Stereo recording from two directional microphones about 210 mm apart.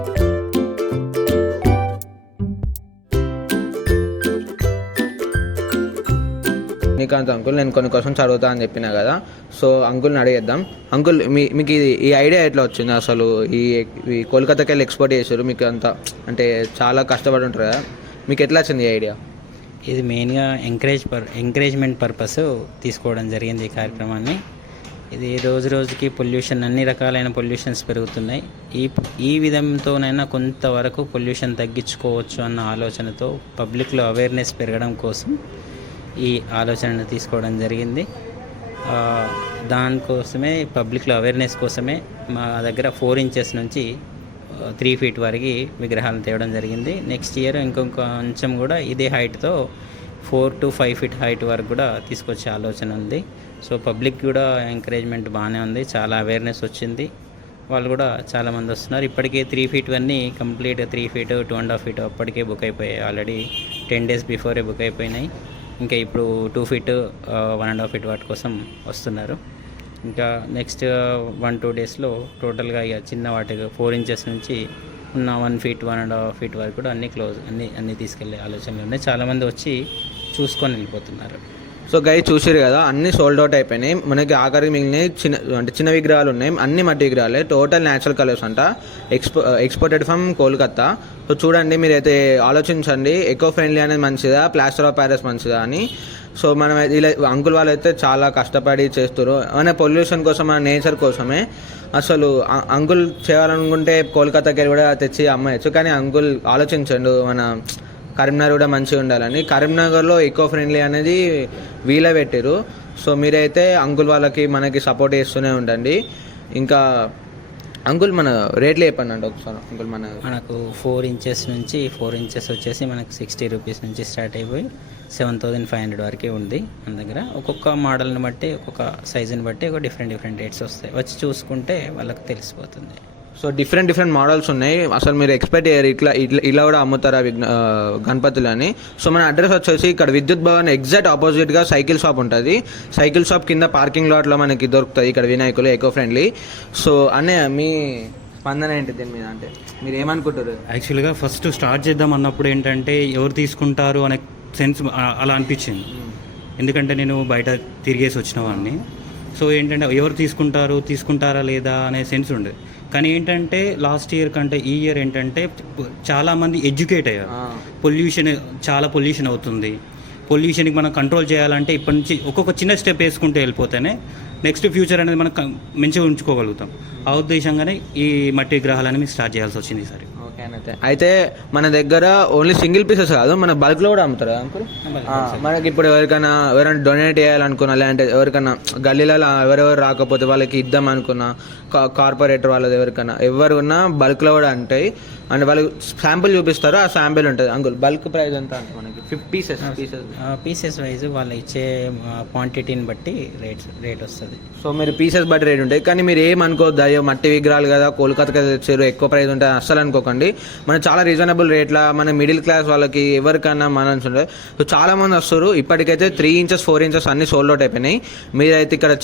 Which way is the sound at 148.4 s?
10° right (ahead or behind).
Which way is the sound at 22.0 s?
55° left (ahead or behind).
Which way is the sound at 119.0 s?
35° left (ahead or behind).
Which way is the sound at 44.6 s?
55° left (ahead or behind).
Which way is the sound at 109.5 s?
50° left (ahead or behind).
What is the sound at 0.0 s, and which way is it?
Music, centre (ahead or behind).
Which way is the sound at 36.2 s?
60° left (ahead or behind).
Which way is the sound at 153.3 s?
55° left (ahead or behind).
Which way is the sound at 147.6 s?
20° left (ahead or behind).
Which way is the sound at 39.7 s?
55° left (ahead or behind).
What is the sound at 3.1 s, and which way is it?
Music, centre (ahead or behind).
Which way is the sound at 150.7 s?
60° left (ahead or behind).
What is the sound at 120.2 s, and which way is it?
Speech, 60° left (ahead or behind).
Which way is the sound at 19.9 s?
55° left (ahead or behind).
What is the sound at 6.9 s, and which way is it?
Speech, 65° left (ahead or behind).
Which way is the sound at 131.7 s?
60° left (ahead or behind).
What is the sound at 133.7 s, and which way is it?
A man's voice, 50° left (ahead or behind).